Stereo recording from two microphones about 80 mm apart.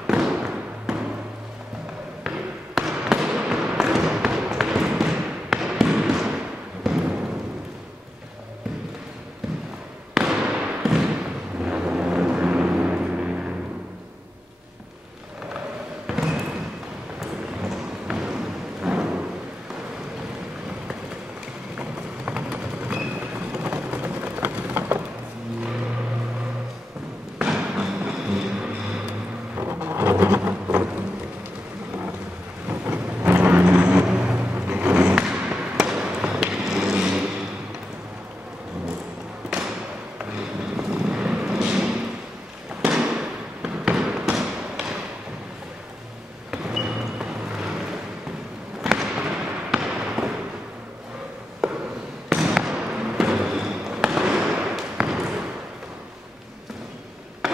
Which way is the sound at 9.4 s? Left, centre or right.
Centre.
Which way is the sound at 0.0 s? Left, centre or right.
Centre.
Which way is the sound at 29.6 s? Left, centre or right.
Right.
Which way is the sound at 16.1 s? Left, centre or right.
Centre.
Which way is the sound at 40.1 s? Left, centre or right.
Centre.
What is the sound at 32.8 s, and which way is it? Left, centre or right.
Vehicle, right.